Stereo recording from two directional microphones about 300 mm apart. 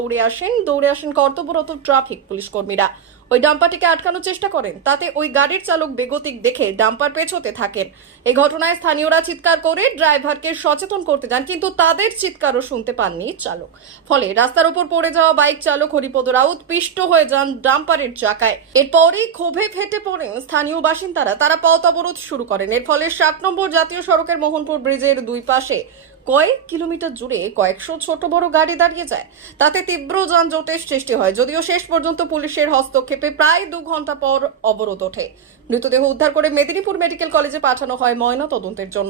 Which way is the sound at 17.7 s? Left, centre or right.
Right.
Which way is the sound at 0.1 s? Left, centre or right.
Right.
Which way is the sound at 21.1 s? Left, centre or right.
Right.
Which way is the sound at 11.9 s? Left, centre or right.
Right.